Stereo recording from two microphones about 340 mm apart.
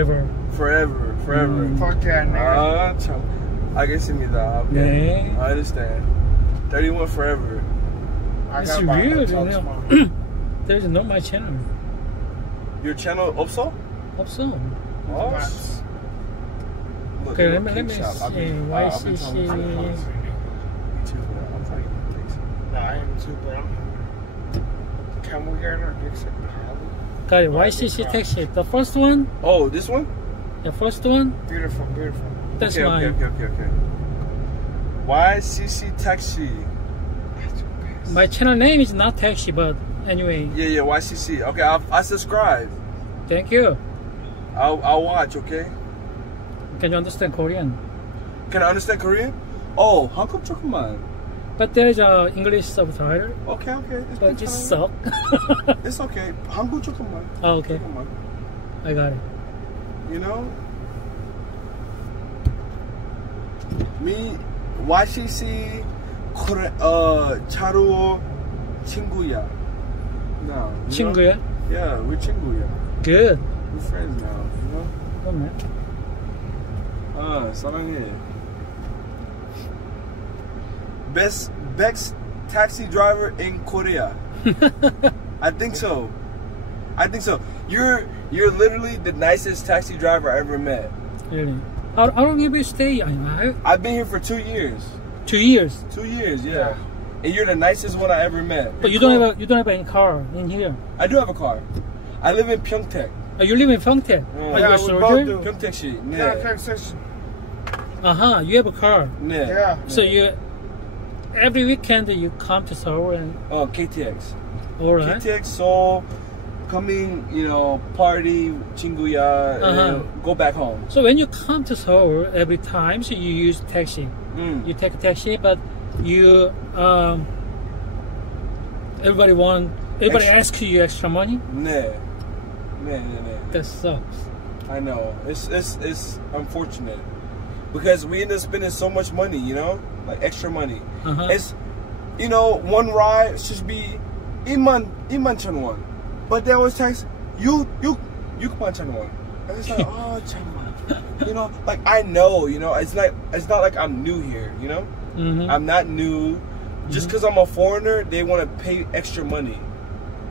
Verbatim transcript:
Forever. Forever, forever. Mm. Fuck that, nigga. Uh, 알겠습니다. Okay. 네. I understand. thirty-one forever. I it's real, dude. There's no my channel. Your channel 없어? 없어. Oh. Look, okay, let me let me see. Y C C. Me too, but I'm probably gonna fix it. No, I am too, but I'm. Can we get our fix it? Got it. Y C C taxi. The first one. Oh, this one. The first one. Beautiful, beautiful. That's okay, mine. Okay, okay, okay, okay. Y C C taxi. My channel name is not taxi, but anyway. Yeah, yeah, Y C C. Okay, I'll, I subscribe. Thank you. I'll, I'll watch, okay? Can you understand Korean? Can I understand Korean? Oh, 한국 조금만. But there is a English subtitle. Okay, okay. It's but it sucks. It's okay. 한국 조금만. Oh, okay. 조금만. I got it. You know? Me, Y C C, Korea, uh, 차로 친구야. No. 친구야? Know? Yeah, we're 친구야. Good. We're friends now, you know? Good, man. 아, 사랑해. Best, best taxi driver in Korea. I think so. I think so. You're, you're literally the nicest taxi driver I ever met. Really? How, how long have you stayed? I've been here for two years. Two years? Two years, yeah. yeah. And you're the nicest one I ever met. But you don't have a, you don't have any car in here. I do have a car. I live in Pyeongtaek. Oh, you live in Pyeongtaek? Yeah, Are you yeah, a soldier? Pyeongtaek-shi. Yeah, Pyeongtaek-shi. Uh huh. You have a car. Yeah. yeah. So you every weekend you come to Seoul and oh K T X. All right. K T X Seoul. Coming, you know, party, 친구야, uh-huh. and go back home. So when you come to Seoul every time, so you use taxi. Mm. You take a taxi, but you, um, everybody want, everybody extra. asks you extra money. Nah, nah, nah, nah. That sucks. I know. It's it's it's unfortunate because we end up spending so much money, you know, like extra money. Uh-huh. It's, you know, one ride should be 이만 이만 천 원. But they always text you, you, you come on channel one. And it's like, oh, channel one. You know, like I know, you know, it's like it's not like I'm new here, you know. Mm-hmm. I'm not new. Just because mm-hmm. I'm a foreigner, they want to pay extra money.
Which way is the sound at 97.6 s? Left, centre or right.
Centre.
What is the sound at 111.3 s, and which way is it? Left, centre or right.
Speech, left.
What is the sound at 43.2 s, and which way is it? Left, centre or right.
Speech, left.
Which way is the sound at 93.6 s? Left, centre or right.
Centre.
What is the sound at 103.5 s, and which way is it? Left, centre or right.
Speech, left.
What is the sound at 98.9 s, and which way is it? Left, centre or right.
Speech, centre.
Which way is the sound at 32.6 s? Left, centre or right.
Left.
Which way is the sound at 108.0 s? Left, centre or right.
Left.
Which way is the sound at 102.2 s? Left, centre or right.
Centre.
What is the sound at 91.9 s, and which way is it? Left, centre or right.
Speech, centre.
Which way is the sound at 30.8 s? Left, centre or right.
Left.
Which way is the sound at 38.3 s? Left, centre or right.
Left.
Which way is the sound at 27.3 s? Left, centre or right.
Left.